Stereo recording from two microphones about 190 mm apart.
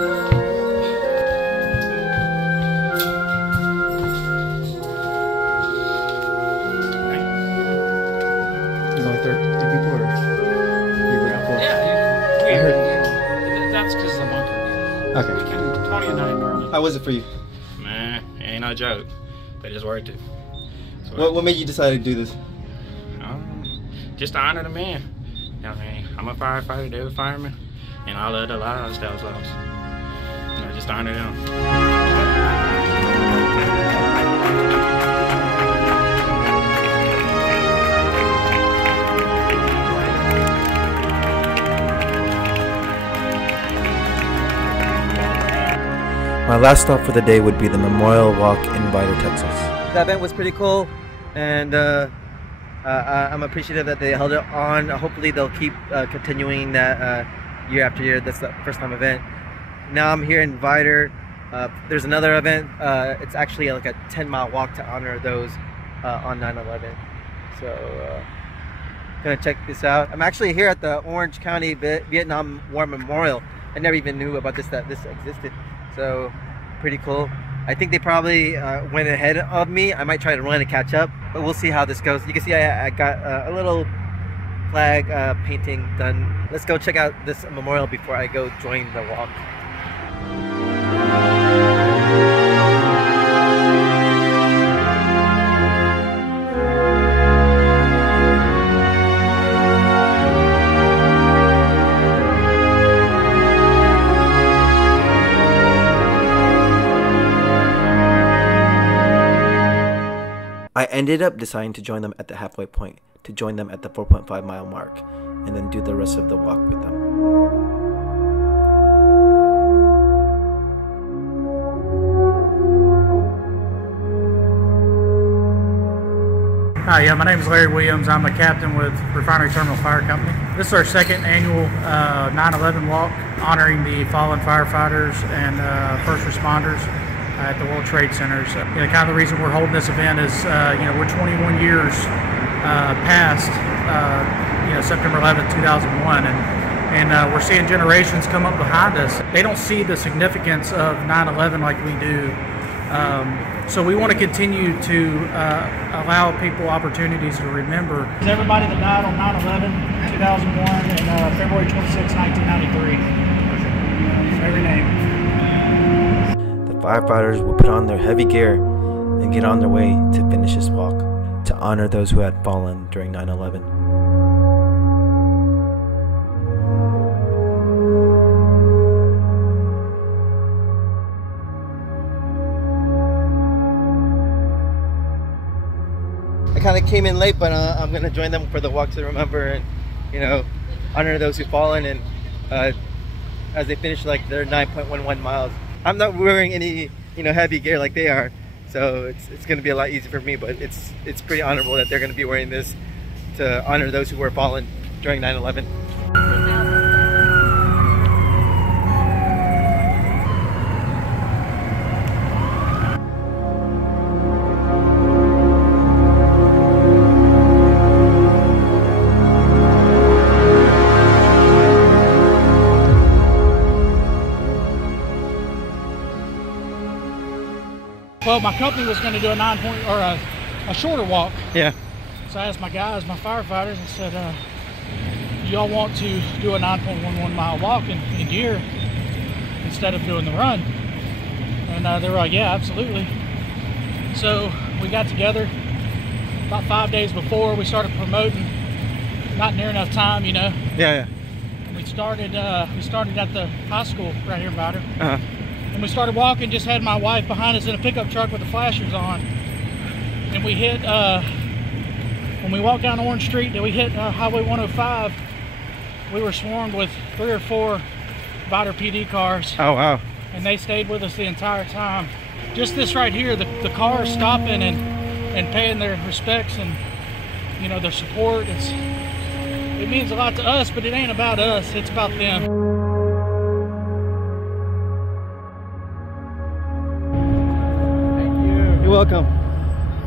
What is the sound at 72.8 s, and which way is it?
Speech, 5° left (ahead or behind).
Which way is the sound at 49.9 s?
15° left (ahead or behind).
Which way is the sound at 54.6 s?
20° left (ahead or behind).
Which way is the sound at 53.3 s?
Centre (ahead or behind).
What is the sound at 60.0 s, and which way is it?
Speech, 20° left (ahead or behind).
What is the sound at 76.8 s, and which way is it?
A man's voice, 20° left (ahead or behind).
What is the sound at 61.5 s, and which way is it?
Speech, 5° right (ahead or behind).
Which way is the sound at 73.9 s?
20° left (ahead or behind).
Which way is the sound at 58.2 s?
5° right (ahead or behind).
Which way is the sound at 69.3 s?
15° left (ahead or behind).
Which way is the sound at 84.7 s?
10° left (ahead or behind).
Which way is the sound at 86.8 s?
10° left (ahead or behind).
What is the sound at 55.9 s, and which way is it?
Speech, 5° right (ahead or behind).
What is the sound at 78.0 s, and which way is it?
Speech, 10° left (ahead or behind).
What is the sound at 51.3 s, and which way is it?
Mantra, 20° left (ahead or behind).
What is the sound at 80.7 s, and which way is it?
Speech, 10° left (ahead or behind).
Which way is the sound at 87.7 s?
20° left (ahead or behind).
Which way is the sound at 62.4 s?
15° left (ahead or behind).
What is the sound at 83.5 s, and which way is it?
Speech, 5° right (ahead or behind).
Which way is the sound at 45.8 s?
Centre (ahead or behind).